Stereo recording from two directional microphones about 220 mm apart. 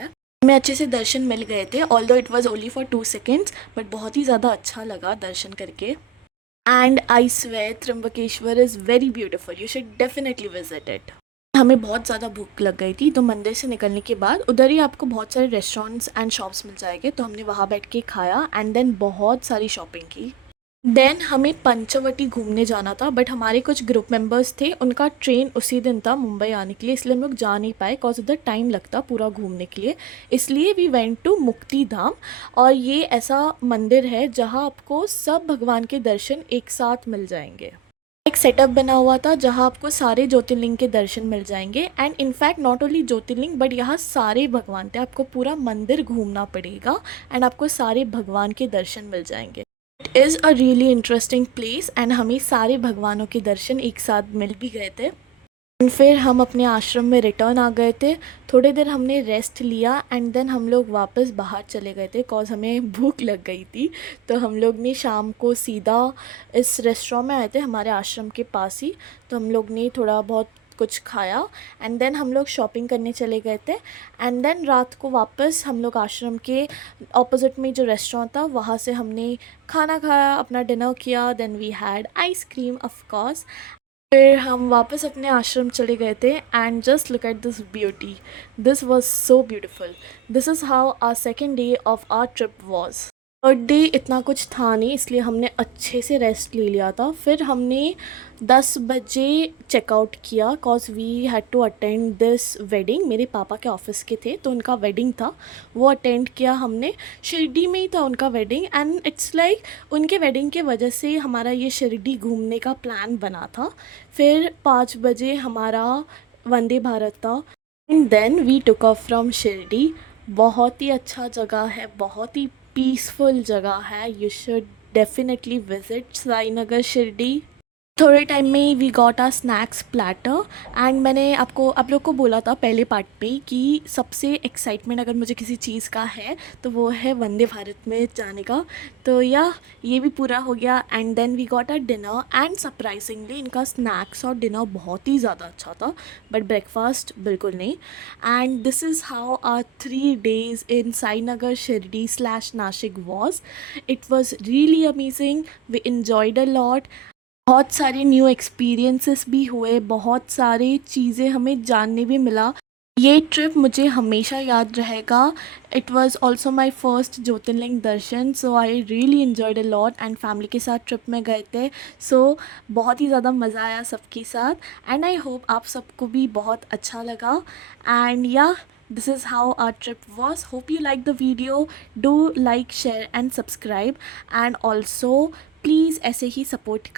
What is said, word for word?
हमें अच्छे से दर्शन मिल गए थे, although it was only for two seconds, but बहुत ही ज़्यादा अच्छा लगा दर्शन करके. And I swear Trimbakeshwar is very beautiful, you should definitely visit it. हमें बहुत ज़्यादा भूख लग गई थी, तो मंदिर से निकलने के बाद उधर ही आपको बहुत सारे रेस्टोरेंट्स एंड शॉप्स मिल जाएंगे, तो हमने वहाँ बैठ के खाया एंड देन बहुत सारी शॉपिंग की. देन हमें पंचवटी घूमने जाना था, बट हमारे कुछ ग्रुप मेंबर्स थे, उनका ट्रेन उसी दिन था मुंबई आने के लिए, इसलिए हम लोग जा नहीं पाए बिकॉज उधर टाइम लगता पूरा घूमने के लिए. इसलिए वी वेंट टू मुक्ति धाम, और ये ऐसा मंदिर है जहाँ आपको सब भगवान के दर्शन एक साथ मिल जाएंगे. एक सेटअप बना हुआ था जहाँ आपको सारे ज्योतिर्लिंग के दर्शन मिल जाएंगे. And in fact not only Jyotirlinga but यहाँ सारे भगवान थे, आपको पूरा मंदिर घूमना पड़ेगा एंड आपको सारे भगवान के दर्शन मिल जाएंगे. It is a really interesting place and हमें सारे भगवानों के दर्शन एक साथ मिल भी गए थे. एंड फिर हम अपने आश्रम में रिटर्न आ गए थे. थोड़ी देर हमने रेस्ट लिया एंड देन हम लोग वापस बाहर चले गए थे बिकॉज हमें भूख लग गई थी. तो हम लोग ने शाम को सीधा इस रेस्टोरेंट में आए थे हमारे आश्रम के पास ही, तो हम लोग ने थोड़ा बहुत कुछ खाया एंड देन हम लोग शॉपिंग करने चले गए थे. एंड देन रात को वापस हम लोग आश्रम के ऑपोजिट में जो रेस्टोरेंट था वहाँ से हमने खाना खाया, अपना डिनर किया. Then we had ice cream of course. फिर हम वापस अपने आश्रम चले गए थे and just look at this beauty, this was so beautiful. This is how our second day of our trip was. Third day इतना कुछ था नहीं, इसलिए हमने अच्छे से रेस्ट ले लिया था. फिर हमने दस बजे चेकआउट किया cause we had to attend this wedding. मेरे पापा के ऑफिस के थे तो उनका वेडिंग था, वो अटेंड किया हमने. शिरडी में ही था उनका वेडिंग एंड इट्स लाइक उनके वेडिंग के वजह से हमारा ये शिरडी घूमने का प्लान बना था. फिर पाँच बजे हमारा वंदे भारत था and then we took off from Shirdi. बहुत ही अच्छा जगह है, बहुत ही पीसफुल जगह है, you should definitely visit Sainagar Shirdi. थोड़े टाइम में we got uh snacks platter and मैंने आपको आप लोग को बोला था पहले पार्ट पे कि सबसे एक्साइटमेंट अगर मुझे किसी चीज़ का है तो वो है वंदे भारत में जाने का. तो या ये भी पूरा हो गया and then we got uh dinner and surprisingly इनका स्नैक्स और डिनर बहुत ही ज़्यादा अच्छा था बट ब्रेकफास्ट बिल्कुल नहीं. And this is how our three days in Sainagar Shirdi slash Nashik was. It was really amazing, we enjoyed a lot. बहुत सारे न्यू एक्सपीरियंसेस भी हुए, बहुत सारी चीज़ें हमें जानने भी मिला. ये ट्रिप मुझे हमेशा याद रहेगा. It was also my first Jyotirlinga Darshan, so I really enjoyed a lot and family के साथ ट्रिप में गए थे, सो so, बहुत ही ज़्यादा मज़ा आया सबके साथ. एंड आई होप आप सबको भी बहुत अच्छा लगा. एंड या this is how our trip was. Hope you liked the video. Do like, share and subscribe, and also please ऐसे ही support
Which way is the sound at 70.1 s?
35° right (ahead or behind).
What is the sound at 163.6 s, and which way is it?
Speech, 45° right (ahead or behind).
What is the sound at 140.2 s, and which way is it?
A woman's voice, 45° right (ahead or behind).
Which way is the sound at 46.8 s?
45° right (ahead or behind).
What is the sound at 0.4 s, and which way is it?
Speech, 45° right (ahead or behind).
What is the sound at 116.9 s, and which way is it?
Speech, 45° right (ahead or behind).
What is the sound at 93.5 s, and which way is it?
Speech, 40° right (ahead or behind).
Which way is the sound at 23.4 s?
40° right (ahead or behind).